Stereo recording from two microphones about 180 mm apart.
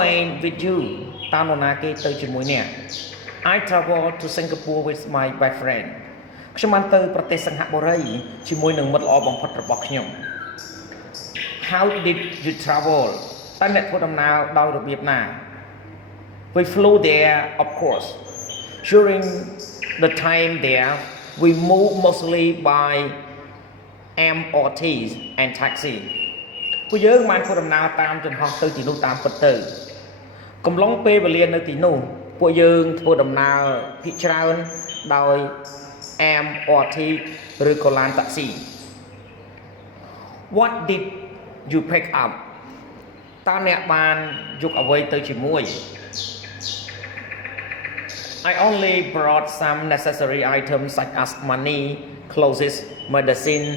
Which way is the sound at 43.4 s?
45° left (ahead or behind).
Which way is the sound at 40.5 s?
35° left (ahead or behind).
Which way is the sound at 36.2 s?
40° left (ahead or behind).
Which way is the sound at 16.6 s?
35° left (ahead or behind).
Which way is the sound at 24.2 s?
40° left (ahead or behind).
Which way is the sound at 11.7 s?
35° left (ahead or behind).